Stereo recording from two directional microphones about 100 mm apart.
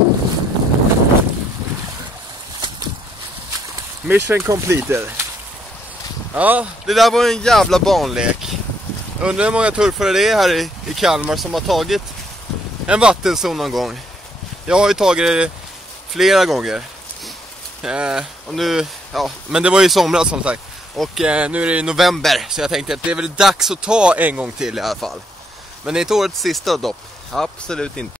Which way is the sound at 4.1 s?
25° right (ahead or behind).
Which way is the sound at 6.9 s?
Centre (ahead or behind).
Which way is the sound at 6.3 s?
15° right (ahead or behind).